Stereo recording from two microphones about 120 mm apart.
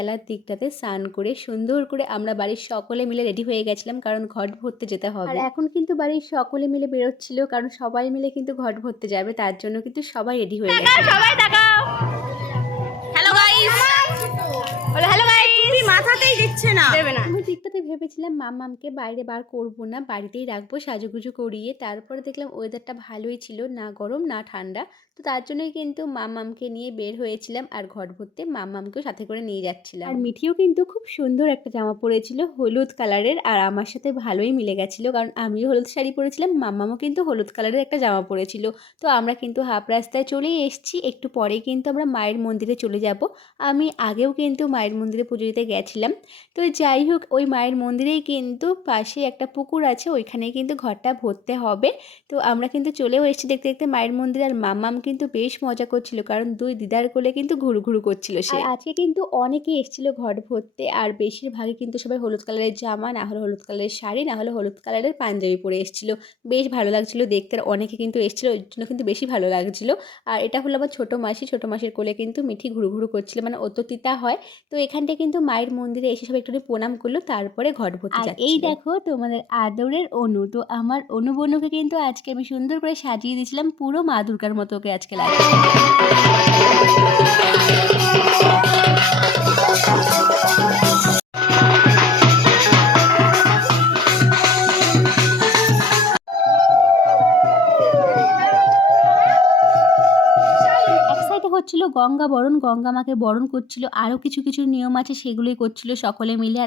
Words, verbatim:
বেলার দিকটাতে স্নান করে সুন্দর করে আমরা বাড়ির সকলে মিলে রেডি হয়ে গেছিলাম, কারণ ঘট ভরতে যেতে হবে। আর এখন কিন্তু বাড়ির সকলে মিলে বেরোচ্ছিল, কারণ সবাই মিলে কিন্তু ঘট ভরতে যাবে, তার জন্য কিন্তু সবাই রেডি হয়ে গেছে। সবাই তাকাও, হ্যালো গাইস, বলো হ্যালো গাইস। মাথাতেই দিচ্ছে না, দেবে না। আমি দিকটাতে ভেবেছিলাম মাম্মামকে বাইরে বার করব না, বাড়িতেই রাখবো সাজুগুজু করিয়ে। তারপরে দেখলাম ওয়েদারটা ভালোই ছিল, না গরম না ঠান্ডা, তো তার জন্যই কিন্তু মাম্মামকে নিয়ে বের হয়েছিলাম। আর ঘট ভরতে মাম্মামকেও সাথে করে নিয়ে যাচ্ছিলাম। আর মিঠিও কিন্তু খুব সুন্দর একটা জামা পরেছিল হলুদ কালারের, আর আমার সাথে ভালোই মিলে গেছিলো, কারণ আমিও হলুদ শাড়ি পরেছিলাম, মাম্মামও কিন্তু হলুদ কালারের একটা জামা পরেছিল। তো আমরা কিন্তু হাফ রাস্তায় চলেই এসেছি, একটু পরেই কিন্তু আমরা মায়ের মন্দিরে চলে যাব। আমি আগেও কিন্তু মায়ের মন্দিরে পুজো দিতে গেছিলাম। তো যাই হোক, ওই মায়ের মন্দিরেই কিন্তু পাশে একটা পুকুর আছে, ওইখানে কিন্তু ঘরটা ভরতে হবে। তো আমরা কিন্তু চলেও এসেছি দেখতে দেখতে মায়ের মন্দিরে। আর মাম্মাম কিন্তু বেশ মজা করছিল, কারণ দুই দিদার কোলে কিন্তু ঘুরু ঘুরু করছিল সে। আজকে কিন্তু অনেকেই এসেছিল ঘট ভরতে, আর বেশিরভাগই কিন্তু সবাই হলুদ কালারের জামা, না হলে হলুদ কালারের শাড়ি, না হলে হলুদ কালারের পাঞ্জাবি পরে এসেছিল। বেশ ভালো লাগছিল দেখতে, আর অনেকে কিন্তু এসেছিল, ওই জন্য কিন্তু বেশি ভালো লাগছিল। আর এটা হলো আমার ছোটো মাসি, ছোটো মাসির কোলে কিন্তু মিঠি ঘুরু ঘুরু করছিল, মানে অত তিতা হয়। তো এখানটা কিন্তু মায়ের মন্দিরে এসে সবাই একটু প্রণাম করলো, তারপরে ঘট ভরতে যাচ্ছিল। এই দেখো তোমাদের আদরের অনু, তো আমার অনু বনুকে কিন্তু আজকে আমি সুন্দর করে সাজিয়ে দিয়েছিলাম, পুরো মা দুর্গার মতো ওকে আজকে লাগছে। হচ্ছিল গঙ্গা বরণ, গঙ্গা মাকে বরণ করছিল, আরও কিছু কিছু নিয়ম আছে সেগুলোই করছিল সকলে মিলে। আর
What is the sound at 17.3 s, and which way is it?
Speech, 40° left (ahead or behind).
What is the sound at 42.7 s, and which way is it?
Speech, 60° left (ahead or behind).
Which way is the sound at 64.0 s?
50° left (ahead or behind).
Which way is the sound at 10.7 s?
5° left (ahead or behind).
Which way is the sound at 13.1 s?
35° right (ahead or behind).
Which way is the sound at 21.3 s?
45° left (ahead or behind).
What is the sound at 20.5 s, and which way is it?
A woman's voice, 50° left (ahead or behind).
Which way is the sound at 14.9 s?
20° left (ahead or behind).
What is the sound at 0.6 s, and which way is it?
Speech, 45° left (ahead or behind).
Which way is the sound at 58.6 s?
45° left (ahead or behind).